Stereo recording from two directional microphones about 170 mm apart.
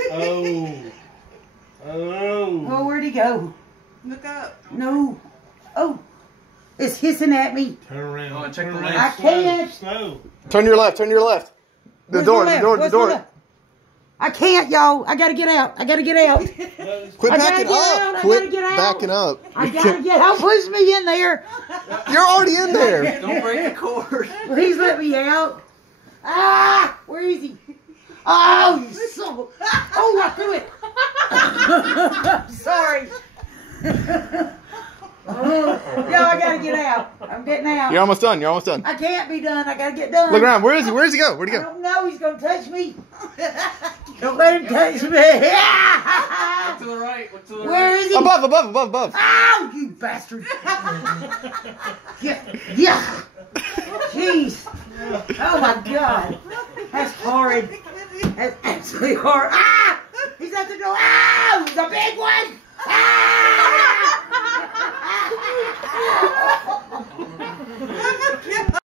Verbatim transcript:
Oh. Oh. Oh, where'd he go? Look up. No. Oh. It's hissing at me. Turn around. Oh, check turn the left. I can't. Slow. Turn your left. Turn your left. The Where's door. The door. The door. The I can't, y'all. I gotta get out. I gotta get out. Quit backing up. Quit backing up. I gotta get out. Push me in there. You're already in there. Don't break the cord. Please let me out. Ah! Where is he? Oh, you so. Oh, I threw it. Sorry. Oh, yo, I gotta get out. I'm getting out. You're almost done. You're almost done. I can't be done. I gotta get done. Look around. Where is he? Where does he go? Where'd he go? I don't know. He's gonna touch me. Don't let him touch me. Look to the right. Look to the Where right. is he? Above, above, above, above. Ow, you bastard. Yeah. Yeah. Jeez. Oh, my God. That's horrid. That's absolutely horrid. Ah! He's at the door. Ah! The big one. Ah!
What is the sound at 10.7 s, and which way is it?
Speech, 15° left (ahead or behind).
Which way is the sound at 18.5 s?
15° left (ahead or behind).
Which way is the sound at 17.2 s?
45° left (ahead or behind).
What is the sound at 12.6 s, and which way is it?
A man's voice, 25° left (ahead or behind).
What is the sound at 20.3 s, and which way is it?
Speech, 20° left (ahead or behind).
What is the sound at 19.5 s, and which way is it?
Speech, 40° left (ahead or behind).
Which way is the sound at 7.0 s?
20° left (ahead or behind).